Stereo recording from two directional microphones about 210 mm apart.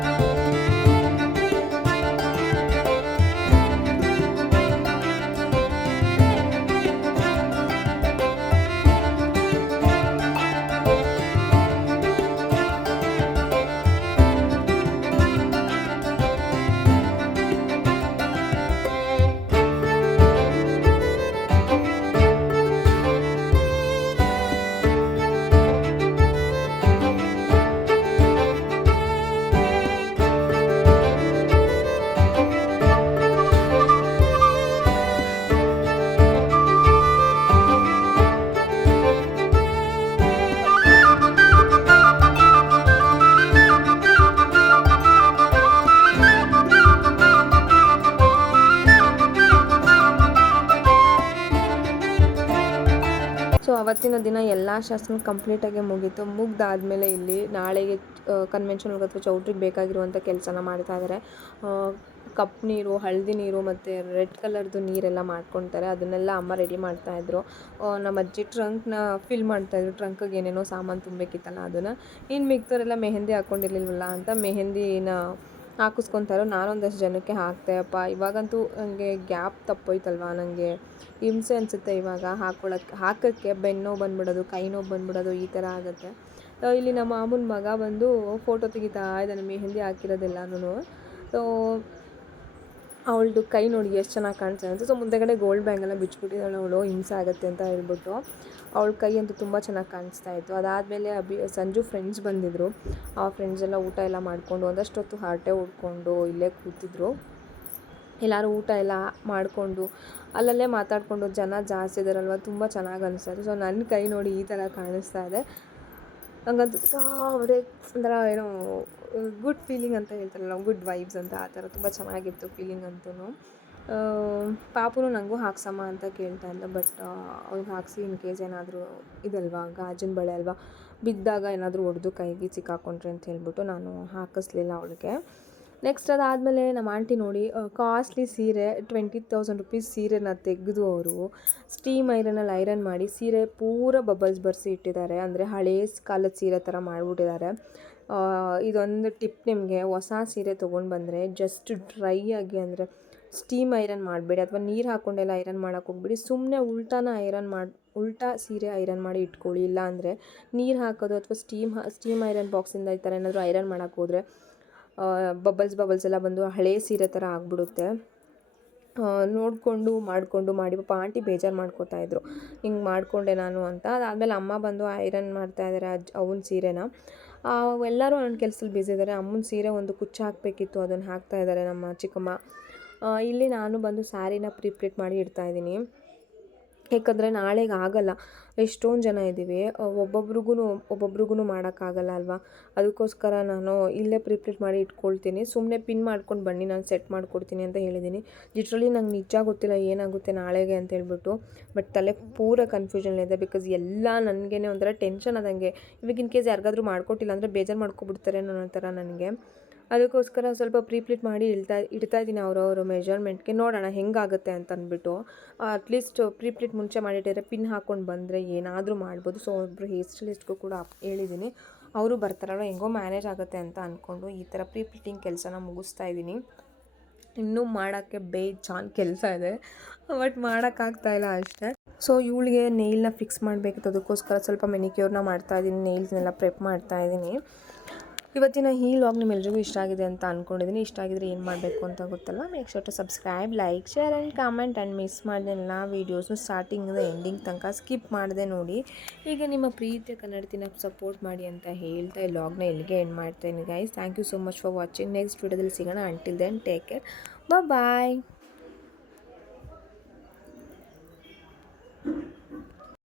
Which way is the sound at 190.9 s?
10° left (ahead or behind).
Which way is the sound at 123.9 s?
5° right (ahead or behind).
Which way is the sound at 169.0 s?
Centre (ahead or behind).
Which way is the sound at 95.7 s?
Centre (ahead or behind).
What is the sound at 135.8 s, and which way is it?
A woman's voice, 5° right (ahead or behind).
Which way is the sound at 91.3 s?
Centre (ahead or behind).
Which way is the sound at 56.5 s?
Centre (ahead or behind).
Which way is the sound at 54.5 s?
Centre (ahead or behind).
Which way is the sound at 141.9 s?
5° right (ahead or behind).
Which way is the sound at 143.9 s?
5° right (ahead or behind).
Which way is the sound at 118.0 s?
Centre (ahead or behind).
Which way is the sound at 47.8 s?
Centre (ahead or behind).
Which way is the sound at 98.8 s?
Centre (ahead or behind).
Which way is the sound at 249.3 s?
30° left (ahead or behind).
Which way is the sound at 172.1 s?
Centre (ahead or behind).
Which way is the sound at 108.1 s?
Centre (ahead or behind).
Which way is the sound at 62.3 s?
5° right (ahead or behind).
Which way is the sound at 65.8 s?
5° right (ahead or behind).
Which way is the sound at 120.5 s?
5° left (ahead or behind).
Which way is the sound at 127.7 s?
Centre (ahead or behind).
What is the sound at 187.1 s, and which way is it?
A woman's voice, centre (ahead or behind).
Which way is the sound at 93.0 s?
5° right (ahead or behind).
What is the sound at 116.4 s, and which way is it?
A woman's voice, 5° right (ahead or behind).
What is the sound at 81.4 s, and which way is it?
A woman's voice, centre (ahead or behind).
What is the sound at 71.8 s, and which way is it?
A woman's voice, 5° right (ahead or behind).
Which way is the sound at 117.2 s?
10° left (ahead or behind).